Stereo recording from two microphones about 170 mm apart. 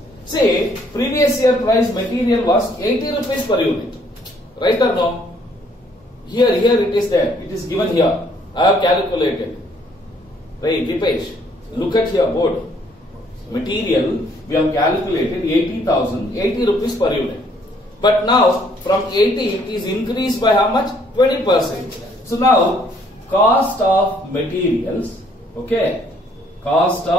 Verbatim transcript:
Say previous year price material was eighty rupees per unit. Right or no? Here, here it is there. It is given here. I have calculated. Right, Dipesh. Look at here board. Material we have calculated eighty thousand, eighty rupees per unit. But now from eighty it is increased by how much? twenty percent. So now cost of materials, okay, cost of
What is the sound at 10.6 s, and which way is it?
Speech, 25° left (ahead or behind).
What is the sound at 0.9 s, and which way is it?
Speech, 20° left (ahead or behind).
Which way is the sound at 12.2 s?
25° left (ahead or behind).